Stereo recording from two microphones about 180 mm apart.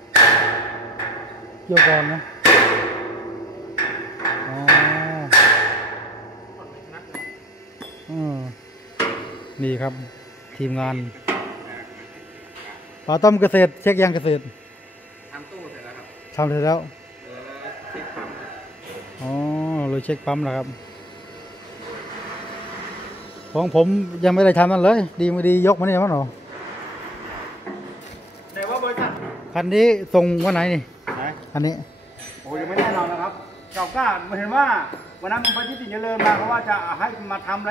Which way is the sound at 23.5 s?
Centre (ahead or behind).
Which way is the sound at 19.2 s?
5° left (ahead or behind).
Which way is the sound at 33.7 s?
5° left (ahead or behind).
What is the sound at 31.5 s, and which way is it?
Speech, 20° left (ahead or behind).